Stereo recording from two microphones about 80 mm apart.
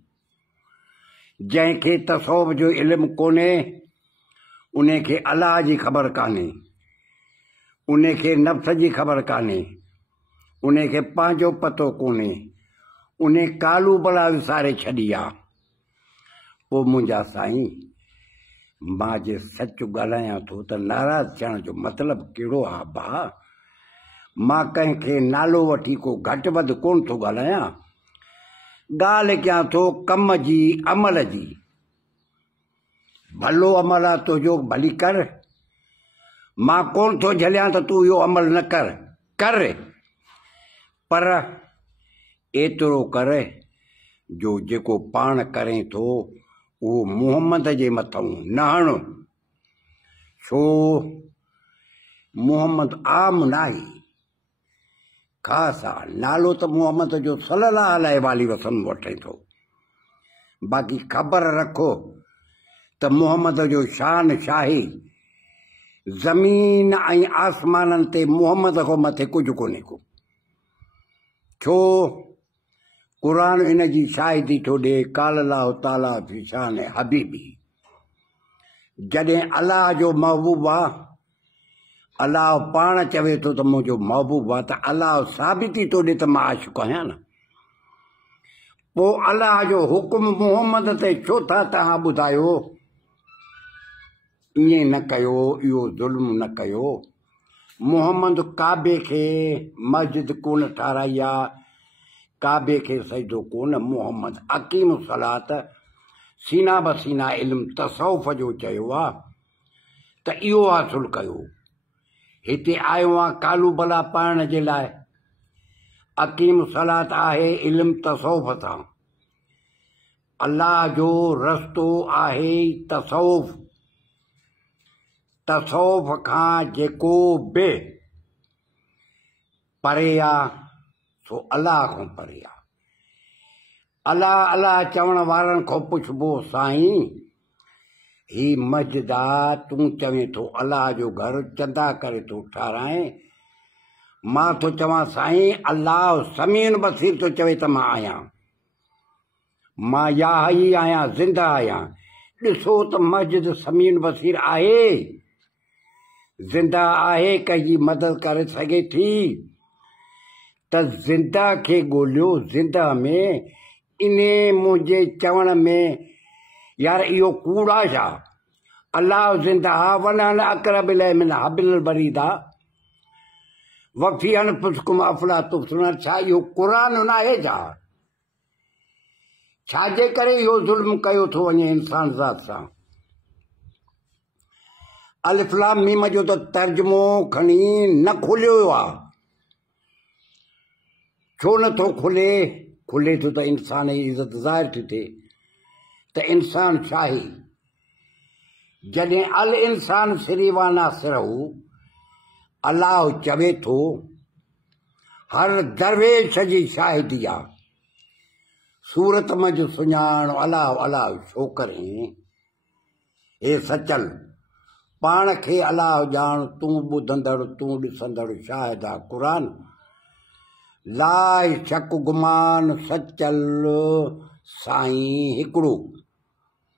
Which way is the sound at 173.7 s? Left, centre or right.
Left.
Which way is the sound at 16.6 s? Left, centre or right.
Left.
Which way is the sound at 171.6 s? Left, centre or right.
Left.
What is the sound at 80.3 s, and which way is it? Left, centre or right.
A man's voice, left.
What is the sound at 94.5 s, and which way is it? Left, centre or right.
Mantra, left.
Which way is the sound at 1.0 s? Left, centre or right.
Centre.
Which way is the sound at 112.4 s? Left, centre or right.
Centre.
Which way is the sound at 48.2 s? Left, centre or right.
Left.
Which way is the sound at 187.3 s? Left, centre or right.
Left.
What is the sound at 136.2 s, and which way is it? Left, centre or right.
A man's voice, left.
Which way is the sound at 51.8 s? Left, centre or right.
Left.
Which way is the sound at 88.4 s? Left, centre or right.
Centre.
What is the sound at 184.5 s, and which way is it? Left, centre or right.
A man's voice, left.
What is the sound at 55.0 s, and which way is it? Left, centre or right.
Speech, left.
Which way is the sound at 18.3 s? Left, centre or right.
Left.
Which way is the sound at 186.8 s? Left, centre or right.
Left.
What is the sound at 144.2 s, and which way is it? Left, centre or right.
A man's voice, left.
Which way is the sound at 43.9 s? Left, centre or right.
Left.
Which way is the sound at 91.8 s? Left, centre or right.
Left.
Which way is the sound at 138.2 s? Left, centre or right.
Left.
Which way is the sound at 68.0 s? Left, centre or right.
Left.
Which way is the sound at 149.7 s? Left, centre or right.
Left.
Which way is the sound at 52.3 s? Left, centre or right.
Left.